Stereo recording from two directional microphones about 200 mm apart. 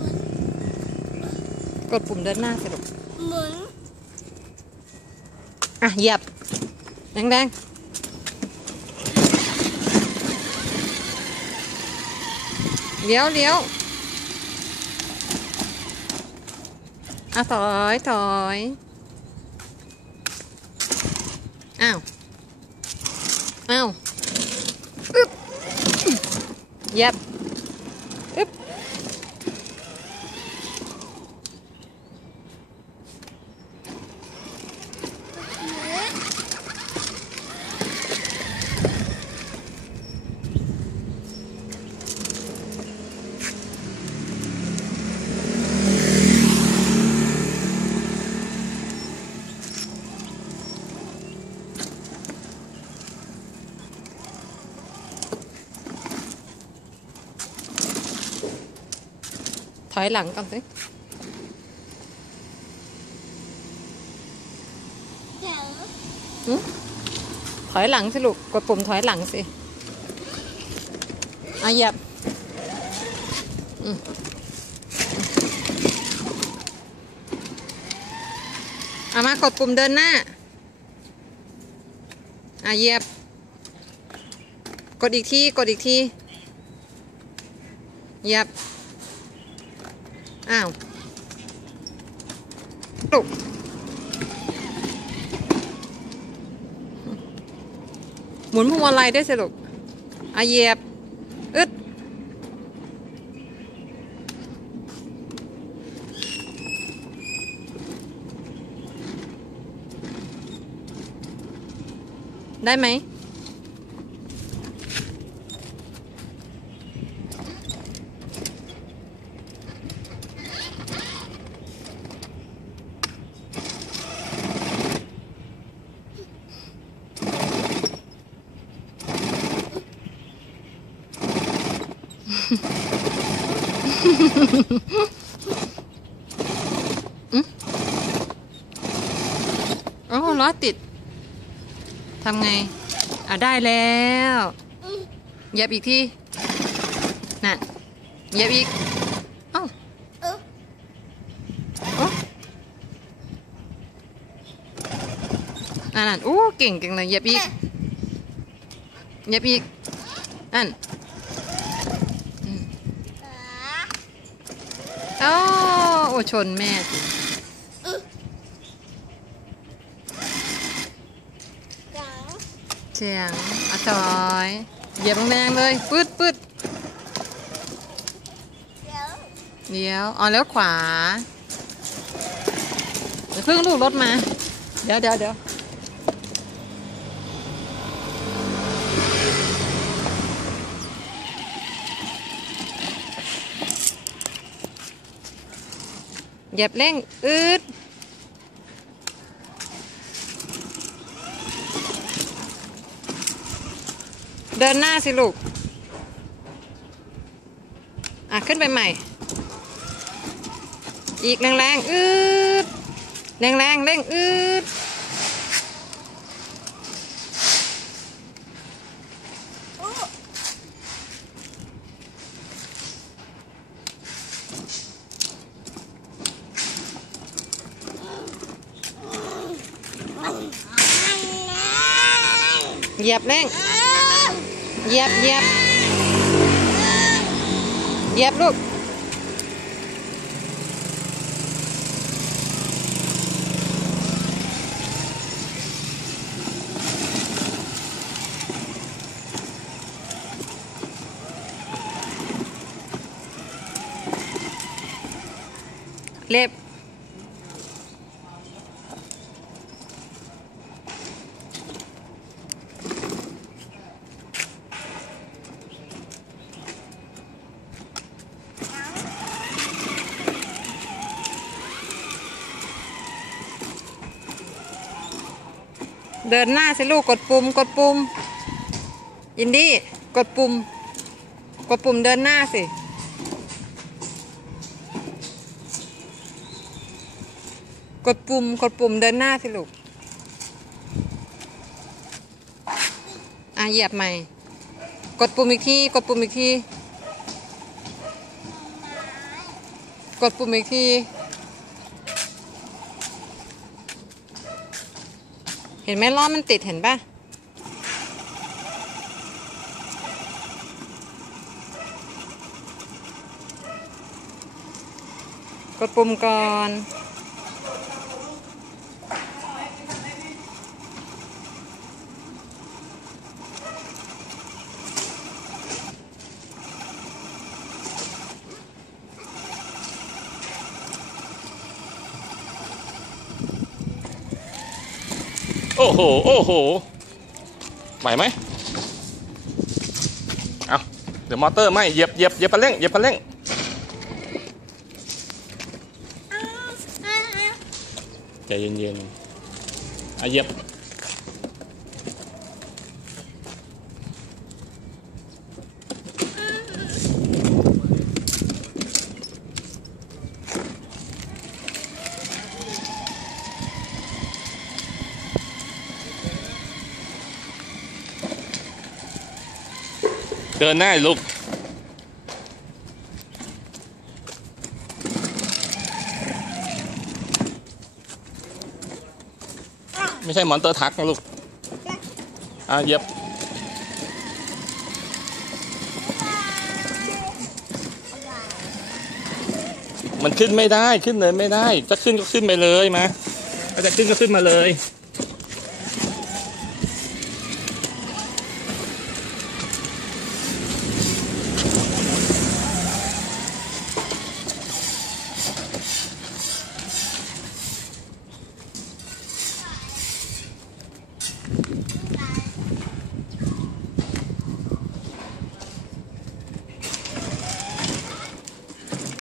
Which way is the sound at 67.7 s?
5° right (ahead or behind).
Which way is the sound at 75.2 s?
15° left (ahead or behind).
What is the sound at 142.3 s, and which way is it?
A child's voice, 5° left (ahead or behind).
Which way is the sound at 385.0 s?
10° right (ahead or behind).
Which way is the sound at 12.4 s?
5° right (ahead or behind).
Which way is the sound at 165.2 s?
5° left (ahead or behind).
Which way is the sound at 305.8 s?
5° right (ahead or behind).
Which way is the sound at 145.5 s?
Centre (ahead or behind).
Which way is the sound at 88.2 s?
Centre (ahead or behind).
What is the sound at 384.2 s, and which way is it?
Vehicle, 10° right (ahead or behind).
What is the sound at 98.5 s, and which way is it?
Speech, 10° right (ahead or behind).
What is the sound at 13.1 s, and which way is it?
Speech, 5° left (ahead or behind).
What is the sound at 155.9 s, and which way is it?
A child's voice, 5° left (ahead or behind).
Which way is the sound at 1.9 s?
Centre (ahead or behind).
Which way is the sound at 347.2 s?
30° left (ahead or behind).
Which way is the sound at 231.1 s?
10° left (ahead or behind).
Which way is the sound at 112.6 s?
5° right (ahead or behind).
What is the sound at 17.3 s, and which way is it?
Speech, 5° left (ahead or behind).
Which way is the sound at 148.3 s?
Centre (ahead or behind).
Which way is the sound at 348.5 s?
35° left (ahead or behind).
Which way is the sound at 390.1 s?
20° left (ahead or behind).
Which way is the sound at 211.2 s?
5° right (ahead or behind).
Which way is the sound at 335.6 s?
Centre (ahead or behind).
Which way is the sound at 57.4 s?
5° right (ahead or behind).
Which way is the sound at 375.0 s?
5° left (ahead or behind).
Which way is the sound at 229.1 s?
Centre (ahead or behind).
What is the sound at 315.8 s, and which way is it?
Speech, 10° right (ahead or behind).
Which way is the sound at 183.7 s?
15° left (ahead or behind).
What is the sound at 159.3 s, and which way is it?
A child's voice, 5° left (ahead or behind).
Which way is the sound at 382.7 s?
15° left (ahead or behind).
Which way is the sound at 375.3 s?
5° right (ahead or behind).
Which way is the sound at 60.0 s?
5° right (ahead or behind).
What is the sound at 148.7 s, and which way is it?
Speech, 10° right (ahead or behind).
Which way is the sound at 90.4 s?
Centre (ahead or behind).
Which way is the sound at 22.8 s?
5° right (ahead or behind).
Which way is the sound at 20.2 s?
15° right (ahead or behind).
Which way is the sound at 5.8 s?
Centre (ahead or behind).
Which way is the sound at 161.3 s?
10° right (ahead or behind).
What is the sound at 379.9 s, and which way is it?
Speech, centre (ahead or behind).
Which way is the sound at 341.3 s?
5° left (ahead or behind).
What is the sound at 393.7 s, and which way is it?
Speech, 50° left (ahead or behind).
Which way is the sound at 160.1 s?
5° left (ahead or behind).